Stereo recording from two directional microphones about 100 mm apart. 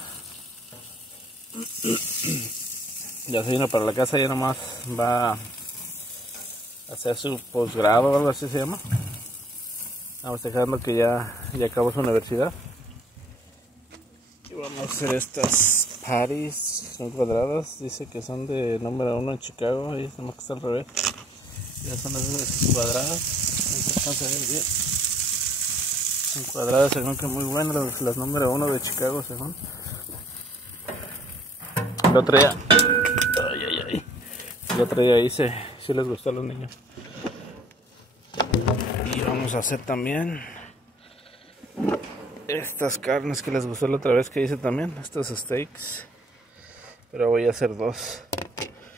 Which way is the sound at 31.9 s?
40° left (ahead or behind).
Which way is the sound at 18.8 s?
50° left (ahead or behind).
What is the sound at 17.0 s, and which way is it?
Speech, 35° left (ahead or behind).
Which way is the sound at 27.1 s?
30° left (ahead or behind).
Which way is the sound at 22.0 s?
5° left (ahead or behind).